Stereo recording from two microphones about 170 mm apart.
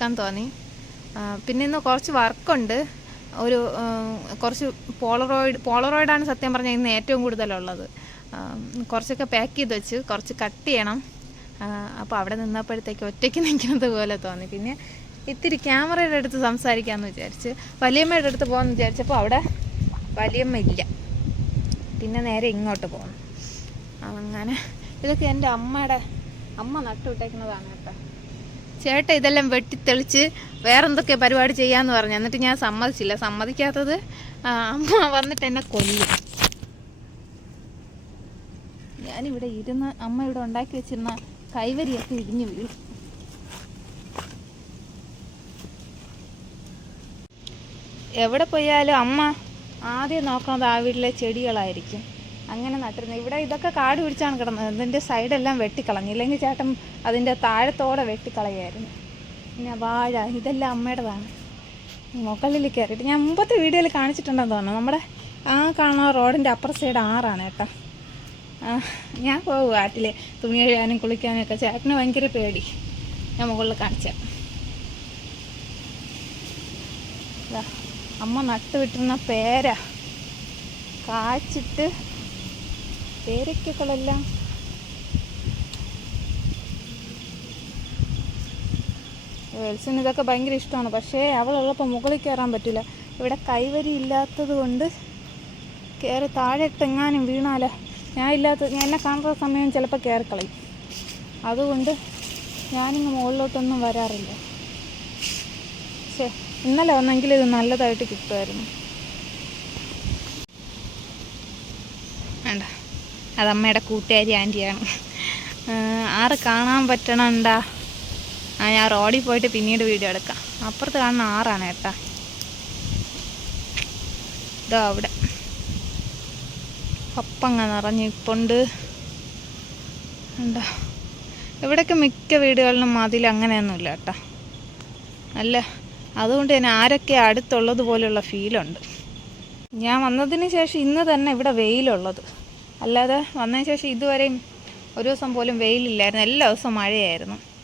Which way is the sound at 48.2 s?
Centre (ahead or behind).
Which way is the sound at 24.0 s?
5° left (ahead or behind).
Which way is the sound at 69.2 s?
10° left (ahead or behind).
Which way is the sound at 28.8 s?
5° right (ahead or behind).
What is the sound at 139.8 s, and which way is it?
Speech, 5° left (ahead or behind).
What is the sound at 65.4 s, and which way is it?
Speech, 40° left (ahead or behind).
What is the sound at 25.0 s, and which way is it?
A woman's voice, 25° right (ahead or behind).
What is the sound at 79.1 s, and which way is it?
Speech, 5° right (ahead or behind).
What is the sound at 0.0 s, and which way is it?
Speech, 5° left (ahead or behind).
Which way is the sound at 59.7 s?
5° right (ahead or behind).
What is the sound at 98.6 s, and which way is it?
Speech, 35° left (ahead or behind).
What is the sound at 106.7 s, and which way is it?
Speech, 25° left (ahead or behind).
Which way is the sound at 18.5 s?
20° left (ahead or behind).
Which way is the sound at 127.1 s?
5° left (ahead or behind).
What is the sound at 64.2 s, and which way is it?
A woman's voice, 20° left (ahead or behind).